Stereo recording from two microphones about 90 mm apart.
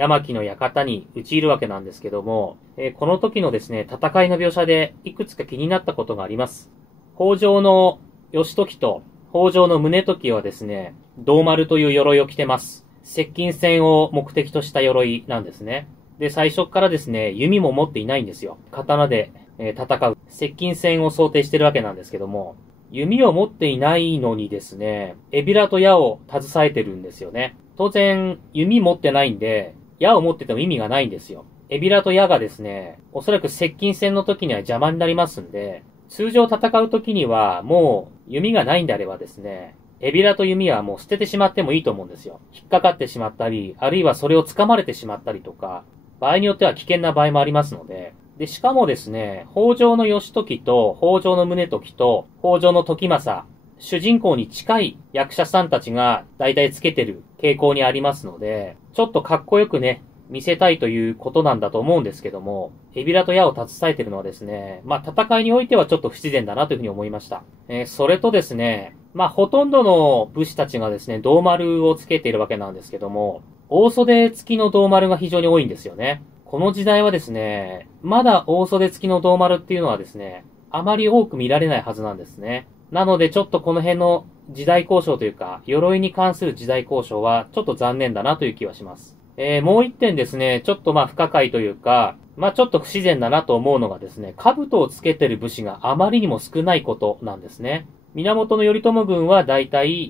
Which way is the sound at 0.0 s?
15° left (ahead or behind).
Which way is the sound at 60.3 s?
20° left (ahead or behind).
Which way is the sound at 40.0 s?
20° left (ahead or behind).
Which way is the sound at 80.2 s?
20° left (ahead or behind).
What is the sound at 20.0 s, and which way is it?
Speech, 20° left (ahead or behind).